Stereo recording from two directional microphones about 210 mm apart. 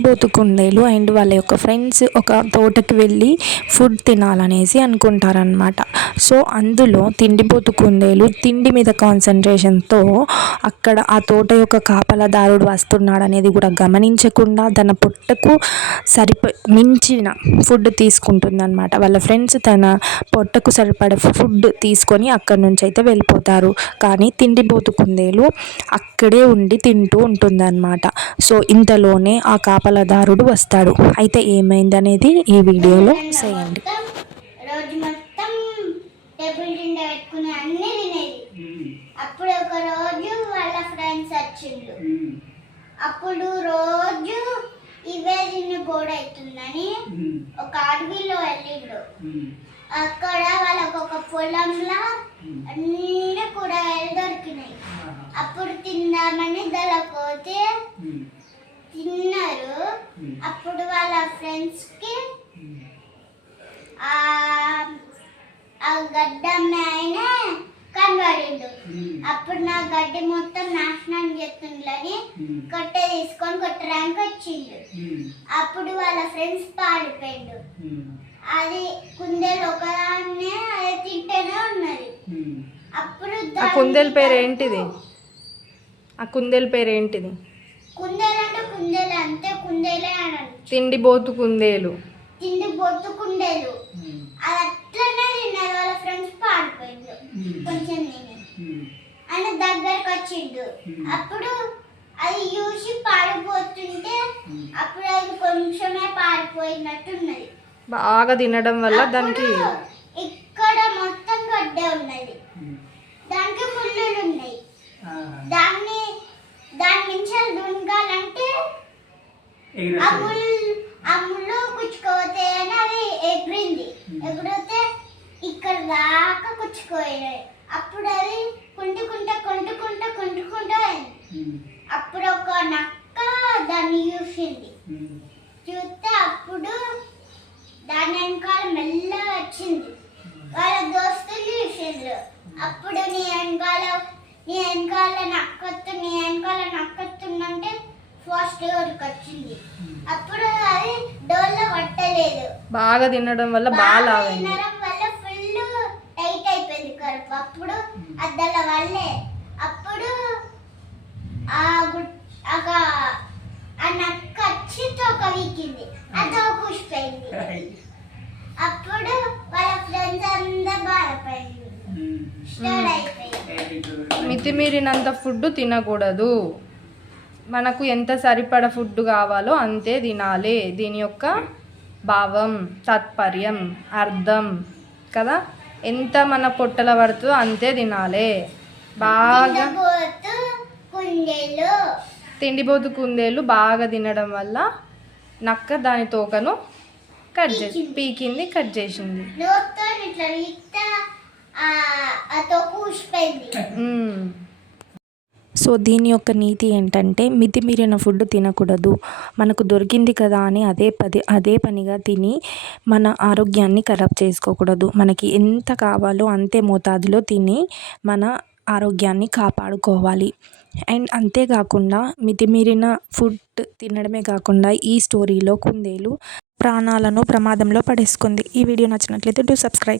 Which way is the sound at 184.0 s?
Centre (ahead or behind).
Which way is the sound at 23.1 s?
50° right (ahead or behind).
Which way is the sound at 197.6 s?
5° left (ahead or behind).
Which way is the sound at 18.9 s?
55° right (ahead or behind).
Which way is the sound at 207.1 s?
50° right (ahead or behind).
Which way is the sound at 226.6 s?
60° right (ahead or behind).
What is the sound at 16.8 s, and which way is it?
Speech, 50° right (ahead or behind).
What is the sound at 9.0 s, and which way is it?
Speech, 50° right (ahead or behind).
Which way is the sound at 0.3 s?
55° right (ahead or behind).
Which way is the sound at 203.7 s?
Centre (ahead or behind).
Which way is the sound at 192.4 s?
Centre (ahead or behind).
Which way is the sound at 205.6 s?
55° right (ahead or behind).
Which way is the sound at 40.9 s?
Centre (ahead or behind).